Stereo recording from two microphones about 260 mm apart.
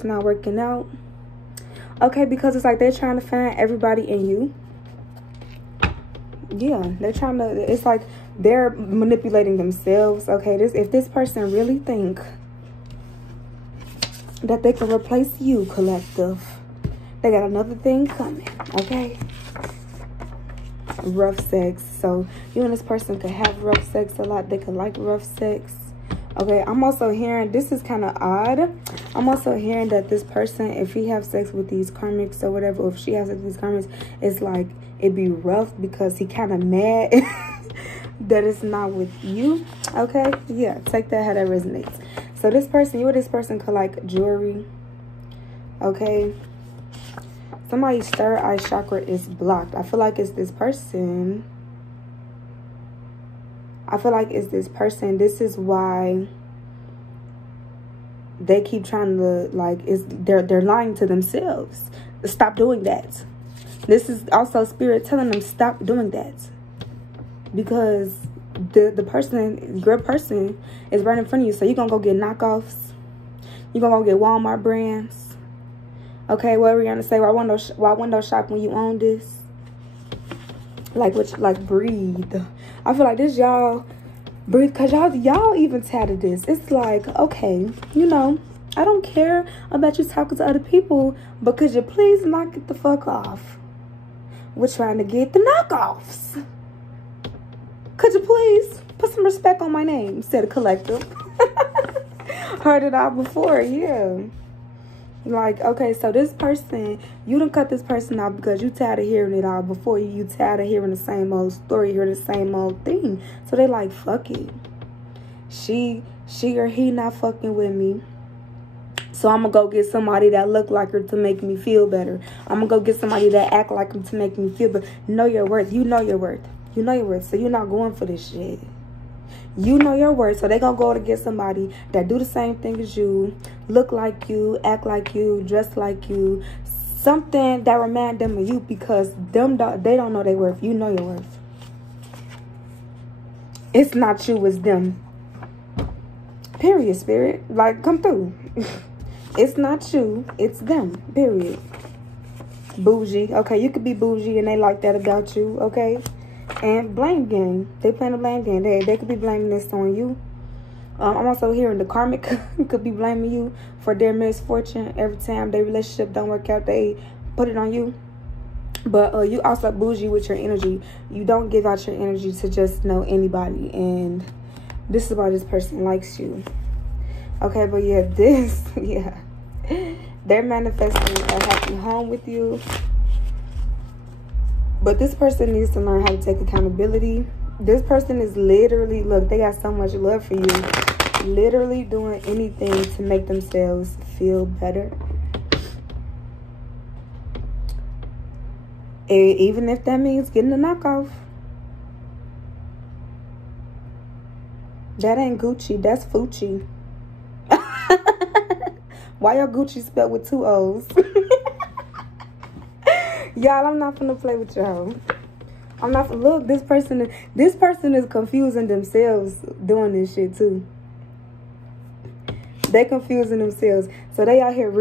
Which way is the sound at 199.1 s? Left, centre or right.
Centre.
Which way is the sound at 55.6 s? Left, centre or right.
Centre.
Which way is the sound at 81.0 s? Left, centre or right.
Centre.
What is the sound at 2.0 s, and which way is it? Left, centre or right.
A woman's voice, centre.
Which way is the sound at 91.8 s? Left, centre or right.
Centre.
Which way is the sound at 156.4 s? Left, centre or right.
Centre.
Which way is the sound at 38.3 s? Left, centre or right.
Centre.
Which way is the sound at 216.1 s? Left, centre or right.
Centre.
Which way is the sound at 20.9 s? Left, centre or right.
Centre.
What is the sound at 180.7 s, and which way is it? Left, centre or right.
Speech, centre.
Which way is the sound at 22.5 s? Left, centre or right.
Centre.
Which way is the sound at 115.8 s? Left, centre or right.
Centre.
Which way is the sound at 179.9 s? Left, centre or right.
Centre.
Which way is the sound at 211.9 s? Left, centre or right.
Centre.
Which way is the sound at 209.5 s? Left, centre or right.
Centre.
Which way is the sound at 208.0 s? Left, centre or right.
Centre.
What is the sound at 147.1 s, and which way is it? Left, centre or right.
A woman's voice, centre.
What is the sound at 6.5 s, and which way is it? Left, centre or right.
A woman's voice, centre.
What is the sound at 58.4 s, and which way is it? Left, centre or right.
Speech, centre.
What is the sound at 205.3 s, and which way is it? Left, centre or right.
Speech, centre.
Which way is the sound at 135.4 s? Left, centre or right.
Centre.